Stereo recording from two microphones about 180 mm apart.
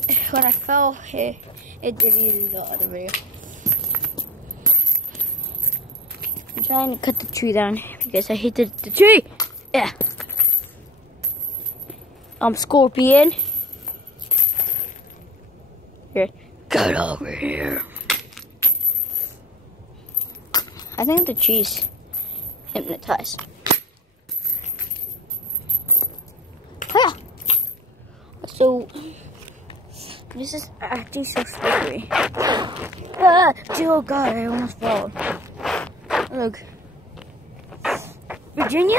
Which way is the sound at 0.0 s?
50° right (ahead or behind).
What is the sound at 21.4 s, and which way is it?
Speech, centre (ahead or behind).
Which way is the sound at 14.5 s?
50° left (ahead or behind).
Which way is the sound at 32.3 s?
20° right (ahead or behind).